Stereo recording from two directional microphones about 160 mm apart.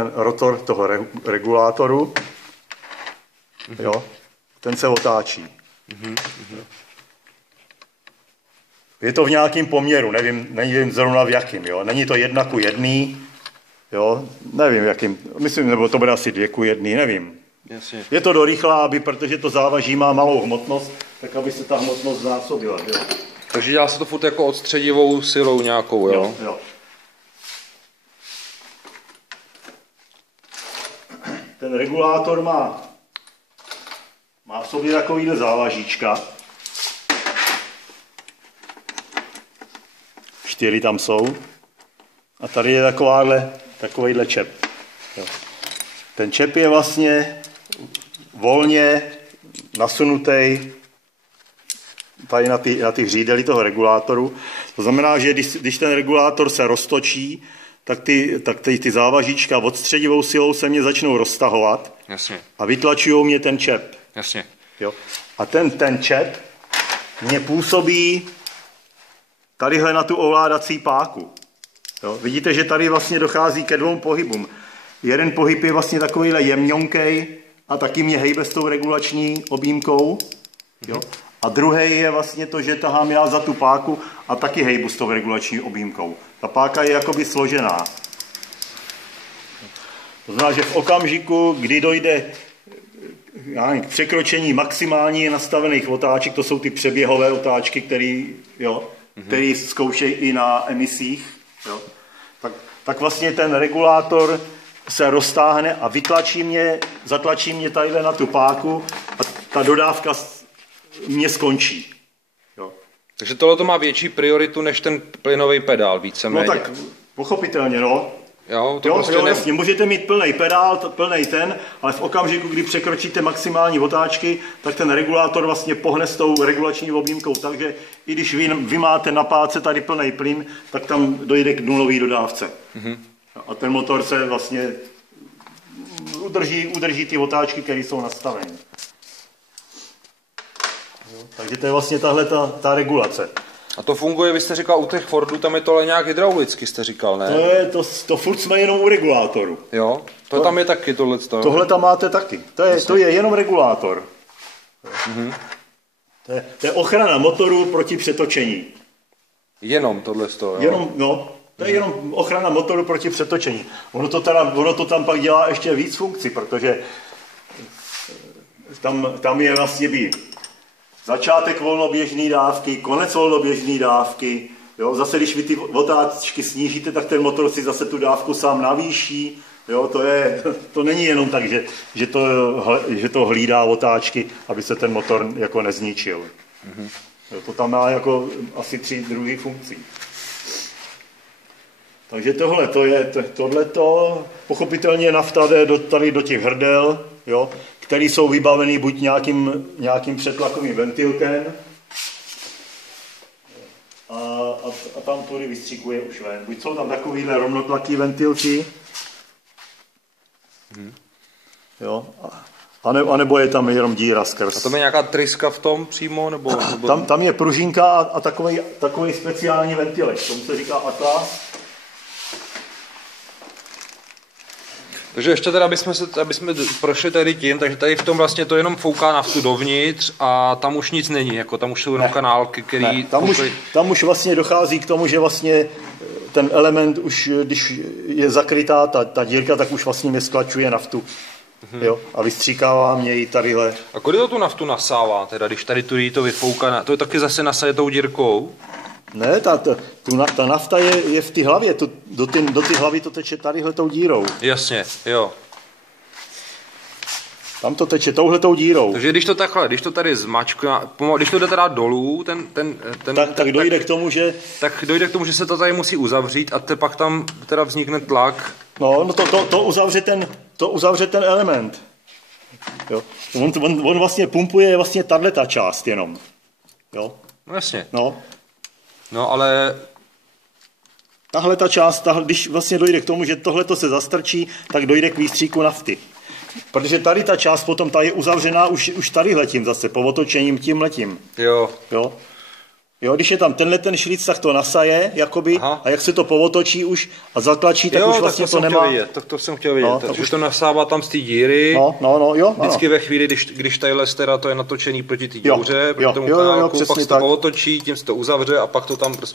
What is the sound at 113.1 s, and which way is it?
Speech, 25° right (ahead or behind).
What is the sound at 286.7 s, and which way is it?
A man's voice, 35° right (ahead or behind).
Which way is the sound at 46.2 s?
30° right (ahead or behind).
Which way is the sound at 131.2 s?
40° right (ahead or behind).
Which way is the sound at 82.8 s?
40° left (ahead or behind).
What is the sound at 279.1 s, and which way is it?
Speech, 25° right (ahead or behind).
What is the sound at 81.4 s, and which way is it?
Speech, 35° left (ahead or behind).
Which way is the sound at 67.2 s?
15° right (ahead or behind).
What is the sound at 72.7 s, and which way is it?
A man's voice, 10° right (ahead or behind).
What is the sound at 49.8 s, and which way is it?
Speech, 15° right (ahead or behind).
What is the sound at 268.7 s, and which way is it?
Speech, 30° right (ahead or behind).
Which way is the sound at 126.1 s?
25° right (ahead or behind).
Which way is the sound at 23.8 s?
20° right (ahead or behind).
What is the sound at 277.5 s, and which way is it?
Speech, 20° right (ahead or behind).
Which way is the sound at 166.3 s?
15° right (ahead or behind).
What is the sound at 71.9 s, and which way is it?
A man's voice, 10° left (ahead or behind).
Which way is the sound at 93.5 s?
60° right (ahead or behind).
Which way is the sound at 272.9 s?
40° right (ahead or behind).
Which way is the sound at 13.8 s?
30° right (ahead or behind).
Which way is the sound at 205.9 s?
5° left (ahead or behind).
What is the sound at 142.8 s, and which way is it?
Speech, 20° right (ahead or behind).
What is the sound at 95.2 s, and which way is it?
Speech, 60° right (ahead or behind).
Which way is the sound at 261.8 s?
10° right (ahead or behind).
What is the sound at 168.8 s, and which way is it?
A man's voice, 45° right (ahead or behind).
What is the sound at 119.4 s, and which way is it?
A man's voice, 45° right (ahead or behind).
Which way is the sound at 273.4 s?
50° right (ahead or behind).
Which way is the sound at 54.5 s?
50° right (ahead or behind).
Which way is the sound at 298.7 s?
15° right (ahead or behind).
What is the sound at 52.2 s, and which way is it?
Speech, 20° right (ahead or behind).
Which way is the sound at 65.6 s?
15° right (ahead or behind).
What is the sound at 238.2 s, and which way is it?
A man's voice, 25° right (ahead or behind).